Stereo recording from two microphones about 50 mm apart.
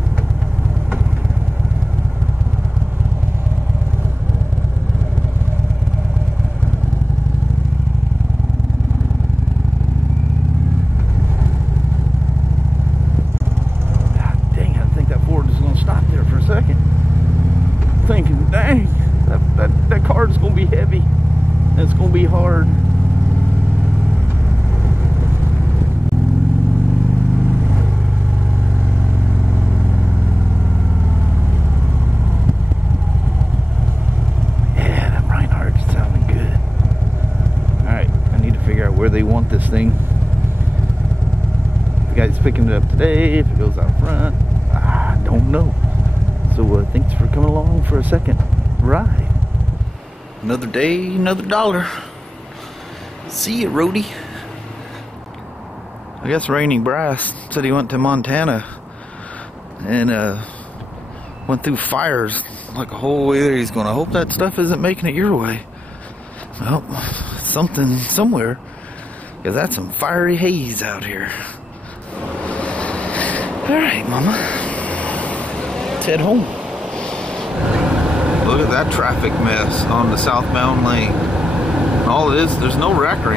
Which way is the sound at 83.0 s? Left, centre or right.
Centre.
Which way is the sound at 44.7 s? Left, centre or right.
Right.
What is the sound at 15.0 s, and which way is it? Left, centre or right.
Vehicle, right.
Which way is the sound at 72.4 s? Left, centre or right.
Left.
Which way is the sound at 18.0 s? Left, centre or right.
Right.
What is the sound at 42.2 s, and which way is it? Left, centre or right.
Speech, right.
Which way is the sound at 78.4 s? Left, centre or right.
Centre.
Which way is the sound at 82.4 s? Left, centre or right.
Left.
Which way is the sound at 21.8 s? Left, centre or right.
Right.